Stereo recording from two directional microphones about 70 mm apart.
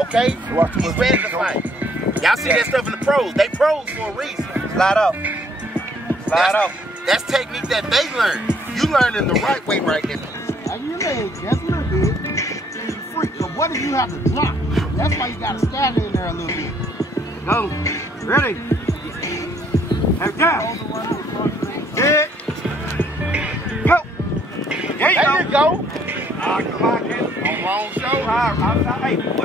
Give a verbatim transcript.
Okay? He's ready to fight. Y'all see that stuff in the pros. They pros for a reason. Slide out. Slide out. That's technique that they learned. You learning the right way right now. Now your leg just a little bit. And you free. So what if you have to drop? That's why you got to stand in there a little bit. Go. Ready? Head down. Hit. Go. There you there go. There you go. Uh, come on, kid. On long shoulder. Hey.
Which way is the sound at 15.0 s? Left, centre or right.
Left.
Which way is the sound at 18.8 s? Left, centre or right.
Left.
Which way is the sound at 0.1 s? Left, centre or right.
Centre.